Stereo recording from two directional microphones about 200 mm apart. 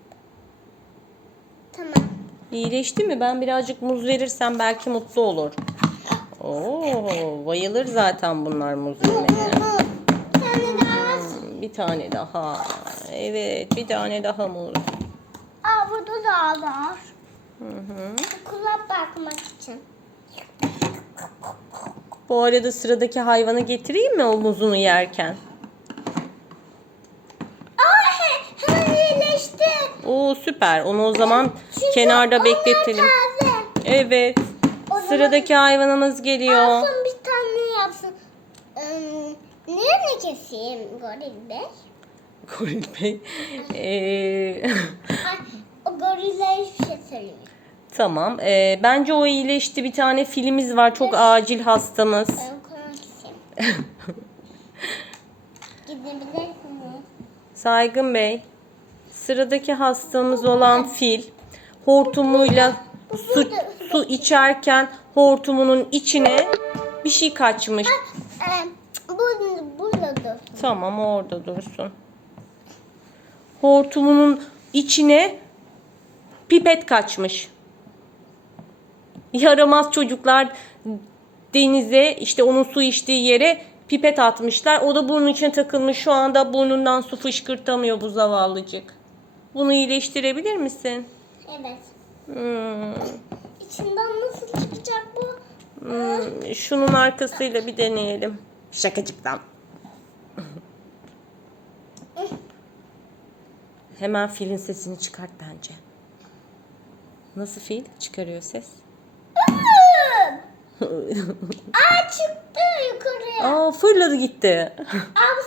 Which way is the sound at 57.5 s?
10° left (ahead or behind).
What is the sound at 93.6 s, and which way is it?
Child singing, 35° left (ahead or behind).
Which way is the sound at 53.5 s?
5° left (ahead or behind).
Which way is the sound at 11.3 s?
5° left (ahead or behind).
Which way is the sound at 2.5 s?
Centre (ahead or behind).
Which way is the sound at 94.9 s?
30° left (ahead or behind).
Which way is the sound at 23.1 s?
15° left (ahead or behind).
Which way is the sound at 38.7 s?
45° left (ahead or behind).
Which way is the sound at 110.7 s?
20° left (ahead or behind).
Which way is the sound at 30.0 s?
5° left (ahead or behind).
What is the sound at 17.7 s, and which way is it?
Speech, 5° left (ahead or behind).